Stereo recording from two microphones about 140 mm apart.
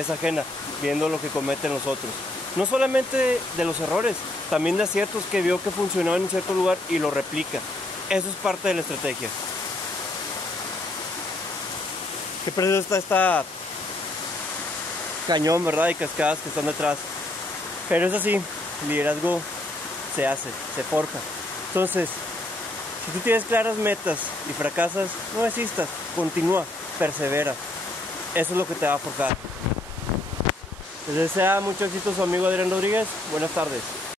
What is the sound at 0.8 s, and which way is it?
Speech, 5° right (ahead or behind).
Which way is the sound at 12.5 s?
20° left (ahead or behind).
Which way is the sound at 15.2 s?
25° right (ahead or behind).